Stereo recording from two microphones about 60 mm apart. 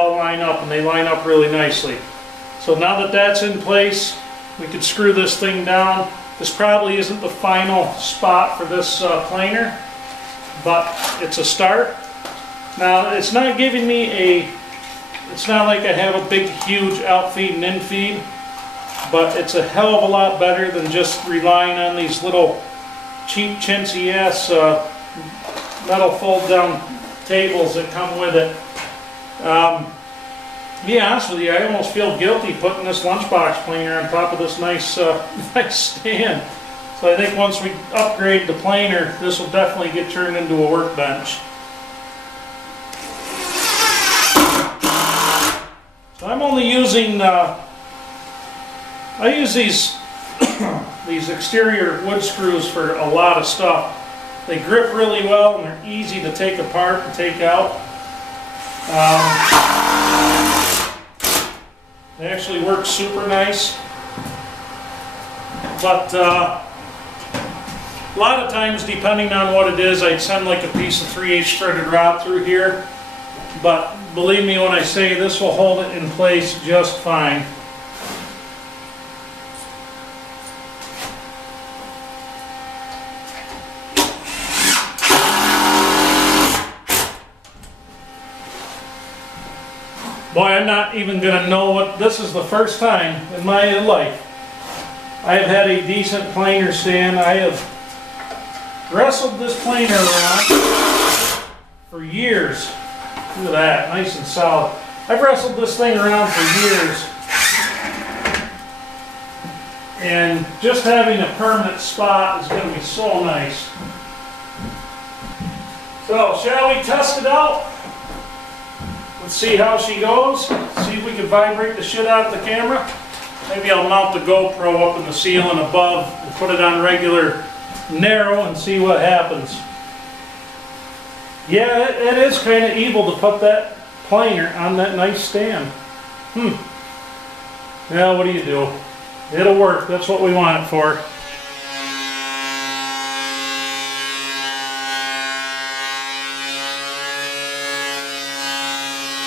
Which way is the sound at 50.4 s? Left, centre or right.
Centre.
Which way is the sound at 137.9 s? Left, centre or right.
Right.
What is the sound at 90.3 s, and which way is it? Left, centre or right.
A man's voice, centre.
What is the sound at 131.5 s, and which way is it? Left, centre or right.
Speech, right.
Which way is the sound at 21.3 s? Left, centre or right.
Centre.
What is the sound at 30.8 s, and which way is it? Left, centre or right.
Speech, centre.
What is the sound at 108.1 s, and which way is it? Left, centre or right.
Printer, centre.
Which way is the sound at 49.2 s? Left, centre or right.
Centre.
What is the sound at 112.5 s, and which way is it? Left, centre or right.
Speech, centre.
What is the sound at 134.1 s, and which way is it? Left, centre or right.
Speech, right.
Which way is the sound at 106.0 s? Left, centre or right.
Centre.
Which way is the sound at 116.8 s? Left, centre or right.
Right.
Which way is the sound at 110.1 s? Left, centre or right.
Centre.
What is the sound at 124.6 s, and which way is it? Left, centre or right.
Speech, centre.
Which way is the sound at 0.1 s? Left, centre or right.
Centre.